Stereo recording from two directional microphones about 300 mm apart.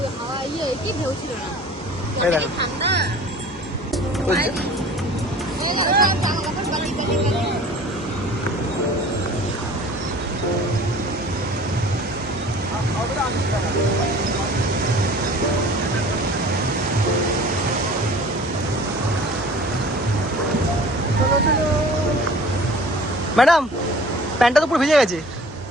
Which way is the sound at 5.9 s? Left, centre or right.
Right.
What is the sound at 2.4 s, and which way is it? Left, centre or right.
Speech, right.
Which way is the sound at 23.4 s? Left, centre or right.
Centre.